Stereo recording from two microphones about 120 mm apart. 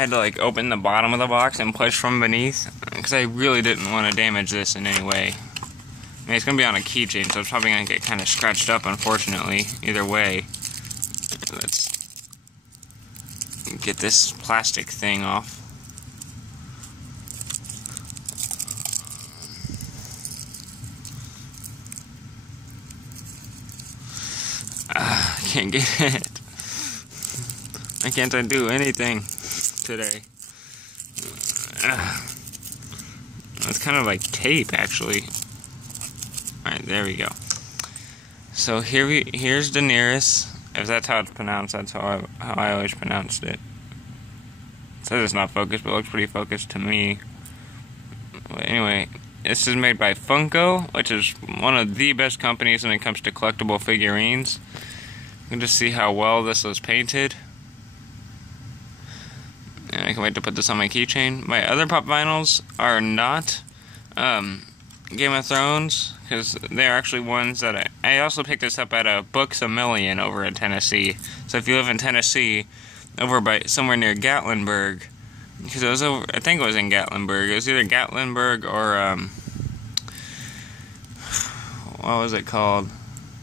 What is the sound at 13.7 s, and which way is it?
Speech, centre (ahead or behind).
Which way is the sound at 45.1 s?
20° right (ahead or behind).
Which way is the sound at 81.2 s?
5° left (ahead or behind).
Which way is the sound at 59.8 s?
5° right (ahead or behind).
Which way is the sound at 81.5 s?
25° left (ahead or behind).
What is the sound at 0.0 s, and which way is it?
Speech, 15° left (ahead or behind).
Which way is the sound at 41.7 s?
25° right (ahead or behind).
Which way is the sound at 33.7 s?
10° right (ahead or behind).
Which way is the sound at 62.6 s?
10° right (ahead or behind).